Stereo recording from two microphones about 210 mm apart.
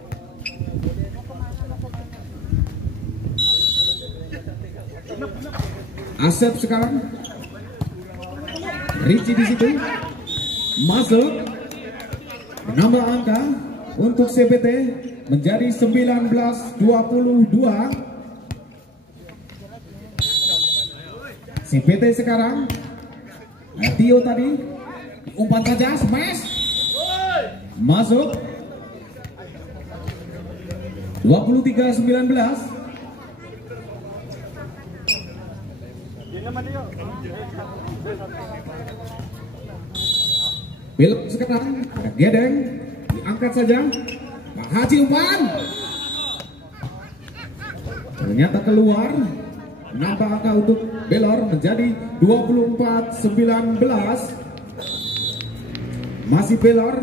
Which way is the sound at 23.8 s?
50° left (ahead or behind).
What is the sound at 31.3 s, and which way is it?
A man's voice, 50° left (ahead or behind).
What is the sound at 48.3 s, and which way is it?
A man's voice, 50° left (ahead or behind).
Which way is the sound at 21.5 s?
50° left (ahead or behind).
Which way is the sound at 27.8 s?
50° left (ahead or behind).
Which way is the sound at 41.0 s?
50° left (ahead or behind).